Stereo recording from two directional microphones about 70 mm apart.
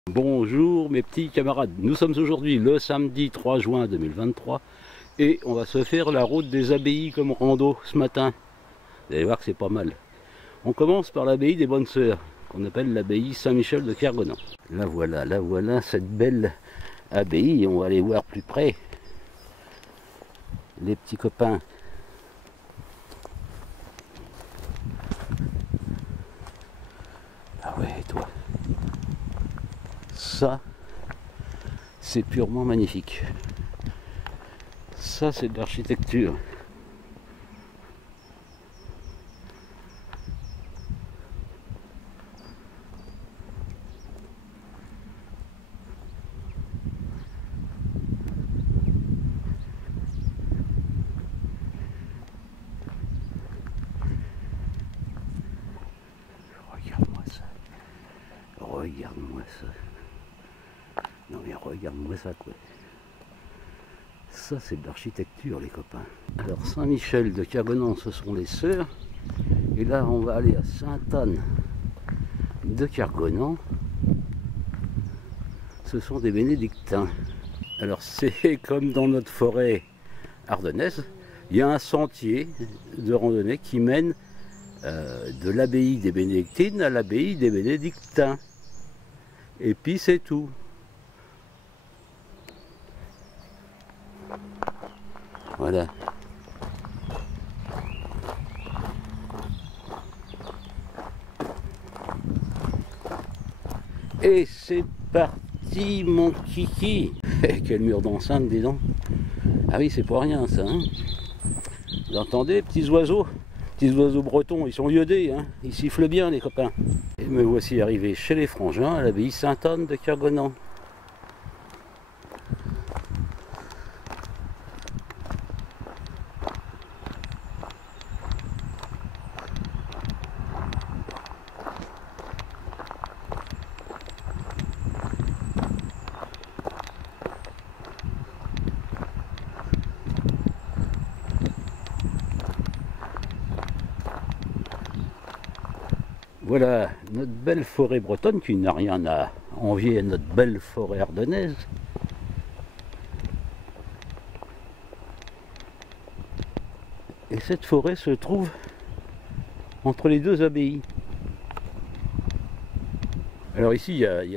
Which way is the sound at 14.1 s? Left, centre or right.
Right.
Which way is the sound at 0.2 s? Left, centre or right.
Centre.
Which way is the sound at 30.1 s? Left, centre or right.
Centre.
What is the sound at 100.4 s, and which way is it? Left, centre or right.
Walk, centre.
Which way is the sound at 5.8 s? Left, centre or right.
Centre.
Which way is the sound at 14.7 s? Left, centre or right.
Centre.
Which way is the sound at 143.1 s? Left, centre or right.
Centre.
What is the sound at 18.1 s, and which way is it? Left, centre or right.
Speech, centre.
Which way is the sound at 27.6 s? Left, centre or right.
Centre.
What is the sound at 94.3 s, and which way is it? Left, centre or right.
Walk, centre.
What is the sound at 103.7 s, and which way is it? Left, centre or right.
Speech, centre.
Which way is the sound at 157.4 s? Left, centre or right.
Centre.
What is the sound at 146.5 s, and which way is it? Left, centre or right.
Speech, centre.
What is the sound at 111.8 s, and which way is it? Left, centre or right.
Speech, centre.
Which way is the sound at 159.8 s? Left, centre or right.
Centre.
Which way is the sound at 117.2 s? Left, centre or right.
Centre.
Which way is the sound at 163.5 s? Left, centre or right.
Centre.